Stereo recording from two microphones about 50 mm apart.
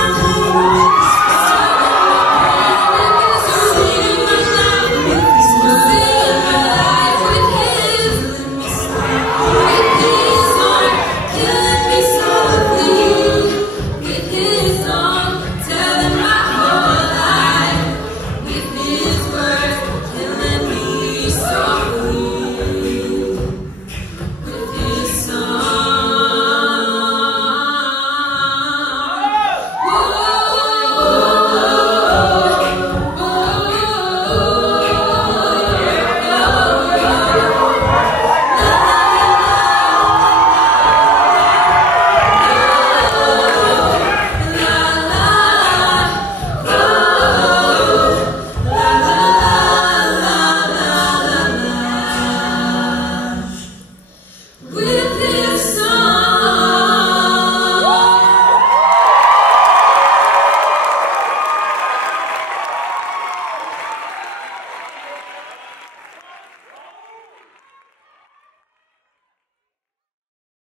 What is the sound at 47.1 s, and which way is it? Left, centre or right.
Music, left.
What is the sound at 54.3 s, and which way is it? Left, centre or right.
Choir, left.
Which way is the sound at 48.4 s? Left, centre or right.
Left.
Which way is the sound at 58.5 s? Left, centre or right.
Right.